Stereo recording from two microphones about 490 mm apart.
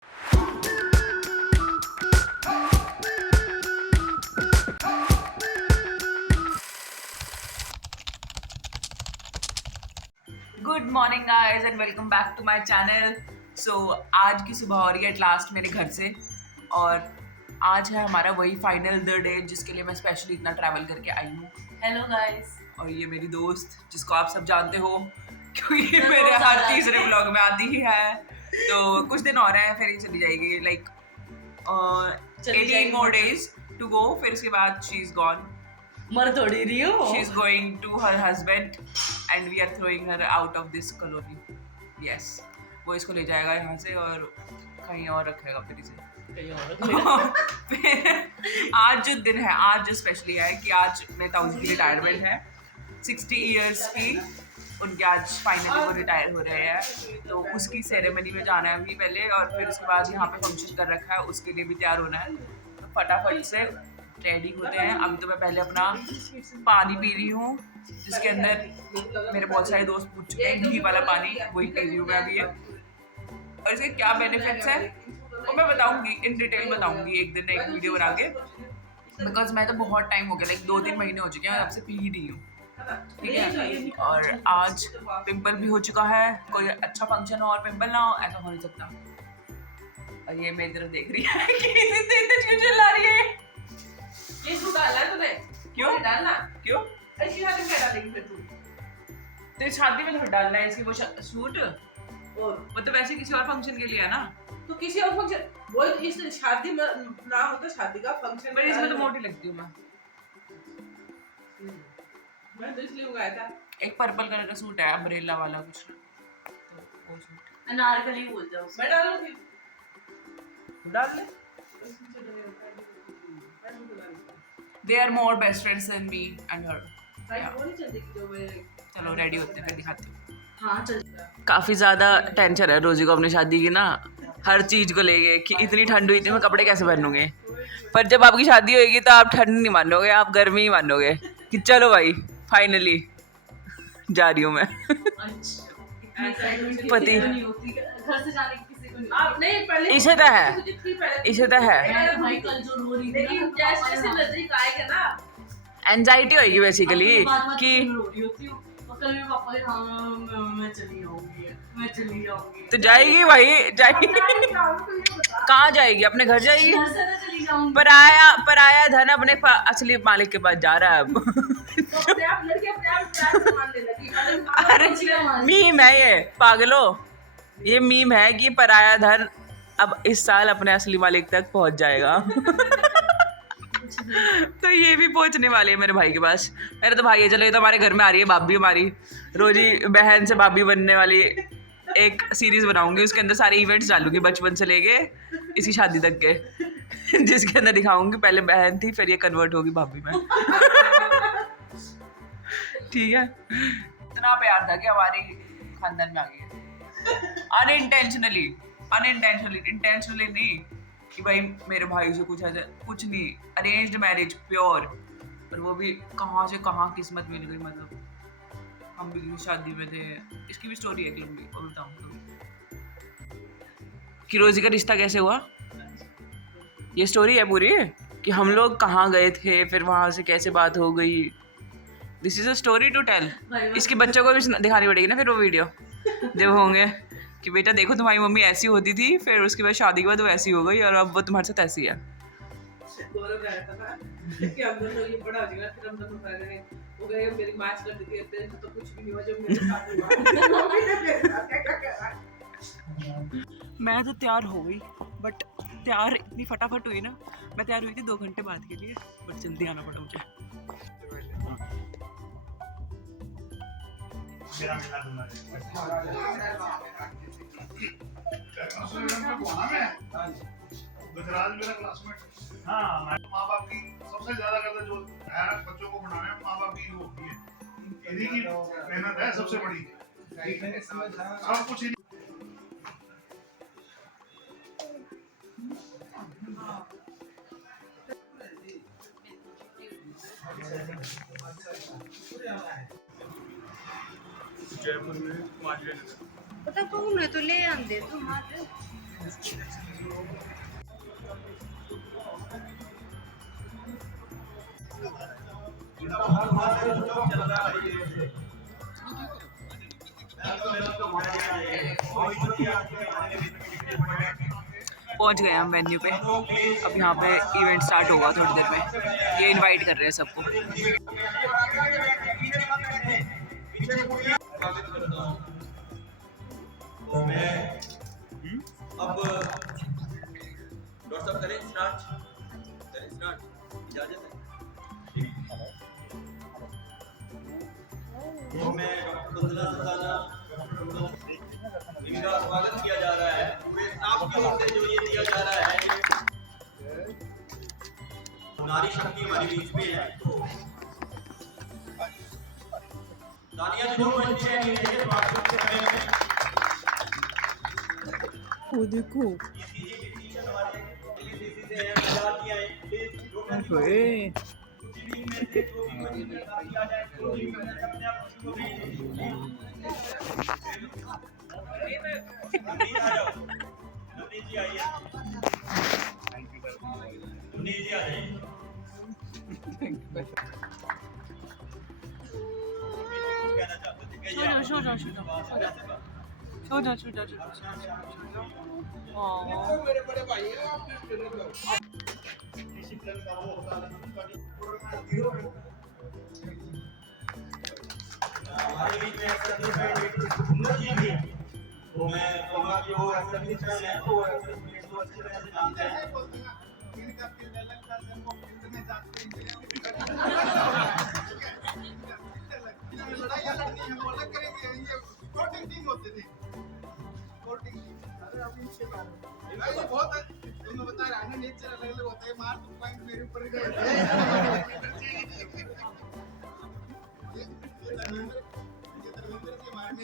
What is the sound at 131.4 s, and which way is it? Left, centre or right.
Speech, left.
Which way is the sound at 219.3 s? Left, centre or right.
Left.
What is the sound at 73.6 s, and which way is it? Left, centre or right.
Speech, left.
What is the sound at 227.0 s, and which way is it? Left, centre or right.
Speech, left.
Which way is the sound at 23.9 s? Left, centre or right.
Left.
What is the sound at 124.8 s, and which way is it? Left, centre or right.
Speech, left.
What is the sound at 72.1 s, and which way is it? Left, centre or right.
Speech, left.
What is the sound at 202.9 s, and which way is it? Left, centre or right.
Speech, left.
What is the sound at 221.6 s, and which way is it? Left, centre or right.
Speech, left.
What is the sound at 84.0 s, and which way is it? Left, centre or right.
Speech, left.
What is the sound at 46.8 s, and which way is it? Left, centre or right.
Speech, left.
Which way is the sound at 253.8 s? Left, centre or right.
Left.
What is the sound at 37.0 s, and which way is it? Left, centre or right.
Speech, left.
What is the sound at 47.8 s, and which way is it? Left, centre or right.
Chuckle, left.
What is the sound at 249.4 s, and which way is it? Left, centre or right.
Speech, left.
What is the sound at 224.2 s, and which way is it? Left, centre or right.
Speech, left.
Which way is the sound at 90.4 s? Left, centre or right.
Left.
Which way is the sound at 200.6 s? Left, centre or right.
Left.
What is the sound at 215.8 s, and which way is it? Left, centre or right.
Speech, left.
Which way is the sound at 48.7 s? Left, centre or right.
Left.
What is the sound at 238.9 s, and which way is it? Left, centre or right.
Speech, left.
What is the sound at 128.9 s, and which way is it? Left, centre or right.
Speech, left.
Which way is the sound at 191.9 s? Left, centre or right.
Left.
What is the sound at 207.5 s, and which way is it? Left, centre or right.
Speech, left.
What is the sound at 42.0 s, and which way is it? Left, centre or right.
Speech, left.